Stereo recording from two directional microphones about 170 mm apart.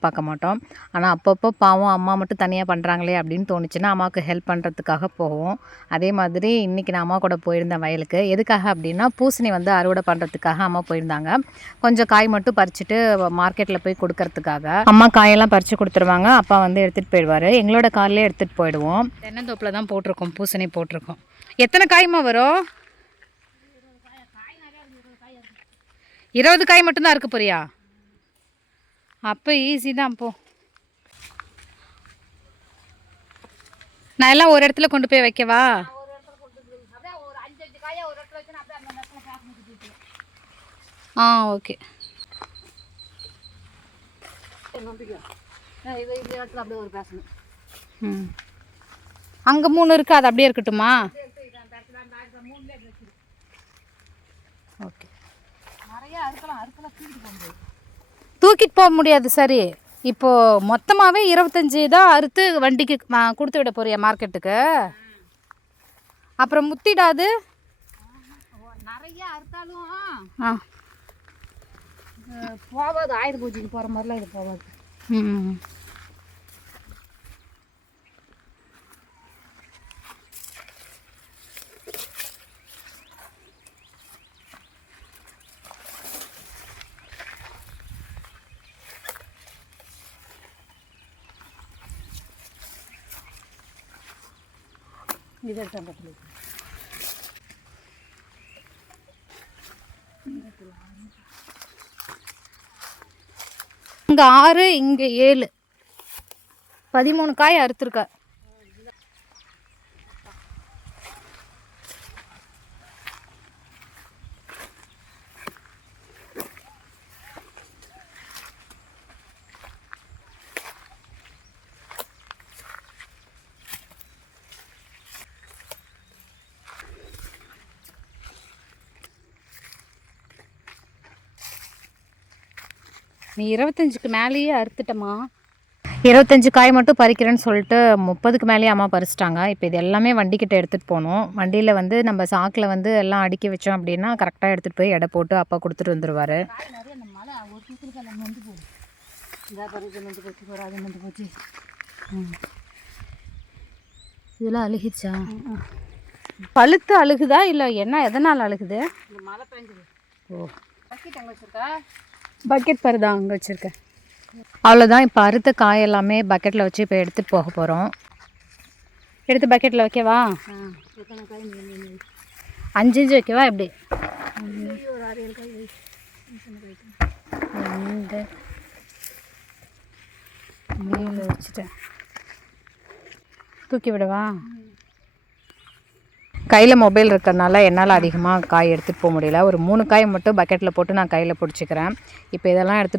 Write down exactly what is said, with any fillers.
பார்க்க மாட்டோம். ஆனால் அப்பப்போ பாவம் அம்மா மட்டும் தனியாக பண்ணுறாங்களே அப்படின்னு தோணுச்சுன்னா அம்மாவுக்கு ஹெல்ப் பண்ணுறதுக்காக போவோம். அதே மாதிரி இன்றைக்கி நான் அம்மா கூட போயிருந்தேன் வயலுக்கு. எதுக்காக அப்படின்னா பூசணி வந்து அறுவடை பண்ணுறதுக்காக அம்மா போயிருந்தாங்க. கொஞ்சம் காய் மட்டும் பறிச்சுட்டு மார்க்கெட்டில் போய் கொடுக்கறதுக்காக. அம்மா காயெல்லாம் பறித்து கொடுத்துருவாங்க, அப்பா வந்து எடுத்துகிட்டு போயிடுவார். எங்களோட கார்லேயே எடுத்துகிட்டு போயிடுவோம். தென்னந்தோப்பில் தான் போட்டிருக்கோம், பூசணி போட்டிருக்கோம். எத்தனை காய்மா வரும்? இருபது காய் மட்டும்தான் இருக்கு போறியா? அப்போ ஈஸி தான். போ, நான் எல்லாம் ஒரு இடத்துல கொண்டு போய் வைக்கவா? ஆ ஓகே. ம், அங்கே மூணு இருக்குது, அது அப்படியே இருக்கட்டுமா? ஓகே. தூக்கிட்டு போக முடியாது. சரி, இப்போது மொத்தமாகவே இருபத்தஞ்சி தான் அறுத்து வண்டிக்கு கொடுத்து விட போறியா மார்க்கெட்டுக்கு? அப்புறம் முத்திடாது. நிறைய அறுத்தாலும் ஆ போகாது. ஆயுத பூஜைக்கு போகிற மாதிரிலாம் இது போகாது. ம், इधर से बदलो இங்கே ஆறு, இங்கே ஏழு, பதிமூணு காய் அறுத்துருக்கா. நீ இருபத்தஞ்சுக்கு மேலேயே அறுத்துட்டமா? இருபத்தஞ்சி காய் மட்டும் பறிக்கிறேன்னு சொல்லிட்டு முப்பதுக்கு மேலேயே அம்மா பறிச்சிட்டாங்க. இப்போ இது எல்லாமே வண்டிக்கிட்ட எடுத்துகிட்டு போகணும். வண்டியில் வந்து நம்ம சாக்கில் வந்து எல்லாம் அடுக்கி வச்சோம் அப்படின்னா கரெக்டாக எடுத்துகிட்டு போய் எடை போட்டு அப்பா கொடுத்துட்டு வந்துடுவார். இதெல்லாம் அழுகிச்சா? பழுத்து அழுகுதா இல்லை என்ன, எதனால் அழுகுது? மழை பெஞ்சது. ஓ, பக்கெட் அங்கே வச்சுருக்கா? பக்கெட் பருதா அங்கே வச்சுருக்கேன். அவ்வளோதான். இப்போ அறுத்த காய் எல்லாமே பக்கெட்டில் வச்சு இப்போ எடுத்துகிட்டு போக போகிறோம். எடுத்து பக்கெட்டில் வைக்கவா? அஞ்சு இஞ்சு வைக்கவா? எப்படி? ரெண்டு மீனில் வச்சுட்டேன். தூக்கி விடவா? கையில் மொபைல் இருக்கிறதுனால என்னால் அதிகமாக காய் எடுத்துகிட்டு போக முடியல. ஒரு மூணு காய் மட்டும் பக்கெட்டில் போட்டு நான் கையில் பிடிச்சிக்கிறேன். இப்போ இதெல்லாம் எடுத்துகிட்டு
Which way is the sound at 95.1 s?
5° left (ahead or behind).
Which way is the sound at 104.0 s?
5° right (ahead or behind).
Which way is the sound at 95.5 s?
5° right (ahead or behind).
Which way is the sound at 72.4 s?
5° left (ahead or behind).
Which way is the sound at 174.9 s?
90° left.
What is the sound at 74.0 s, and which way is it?
Speech, 60° left (ahead or behind).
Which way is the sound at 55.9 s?
10° left (ahead or behind).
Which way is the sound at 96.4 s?
Centre (ahead or behind).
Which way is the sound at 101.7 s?
15° right (ahead or behind).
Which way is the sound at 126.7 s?
Centre (ahead or behind).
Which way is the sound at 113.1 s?
Centre (ahead or behind).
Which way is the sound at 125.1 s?
5° left (ahead or behind).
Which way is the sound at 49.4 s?
15° right (ahead or behind).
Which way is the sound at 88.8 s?
5° left (ahead or behind).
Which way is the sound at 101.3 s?
Centre (ahead or behind).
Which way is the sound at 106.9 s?
15° right (ahead or behind).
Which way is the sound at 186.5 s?
Centre (ahead or behind).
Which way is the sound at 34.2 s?
5° left (ahead or behind).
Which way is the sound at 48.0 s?
15° right (ahead or behind).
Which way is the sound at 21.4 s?
5° left (ahead or behind).